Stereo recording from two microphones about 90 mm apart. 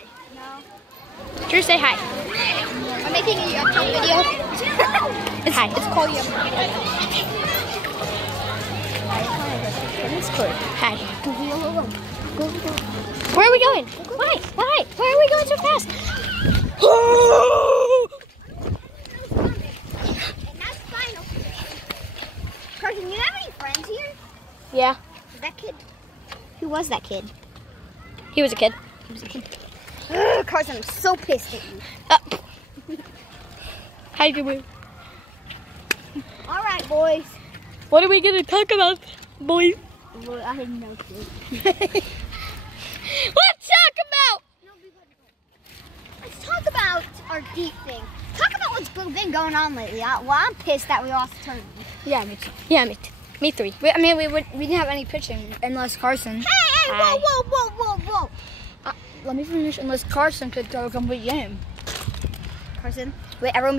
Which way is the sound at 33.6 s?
15° right (ahead or behind).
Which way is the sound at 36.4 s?
20° left (ahead or behind).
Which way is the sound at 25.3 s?
20° left (ahead or behind).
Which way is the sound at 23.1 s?
15° left (ahead or behind).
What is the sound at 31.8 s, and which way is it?
Speech, centre (ahead or behind).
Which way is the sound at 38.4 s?
5° right (ahead or behind).